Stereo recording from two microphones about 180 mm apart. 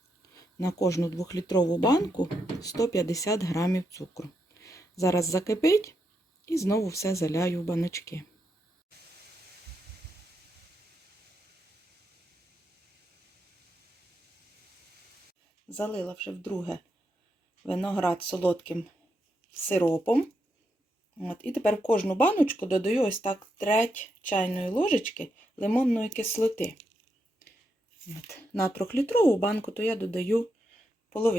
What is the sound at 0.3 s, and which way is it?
Speech, 20° left (ahead or behind).